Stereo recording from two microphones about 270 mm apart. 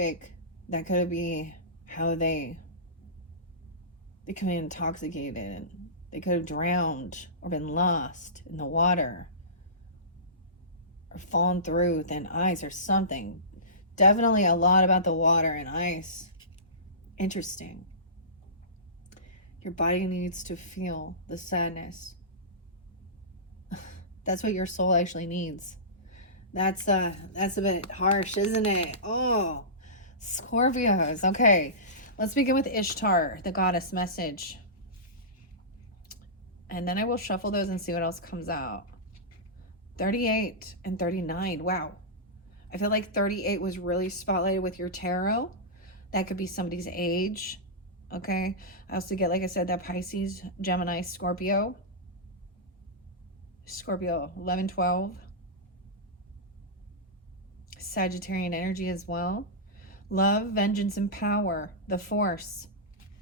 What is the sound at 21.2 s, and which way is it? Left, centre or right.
Speech, left.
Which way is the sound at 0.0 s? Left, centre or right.
Left.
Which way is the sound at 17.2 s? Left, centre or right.
Left.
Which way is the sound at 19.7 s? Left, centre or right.
Left.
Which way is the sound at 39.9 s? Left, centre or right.
Left.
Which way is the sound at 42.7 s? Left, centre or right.
Left.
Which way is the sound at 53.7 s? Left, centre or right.
Left.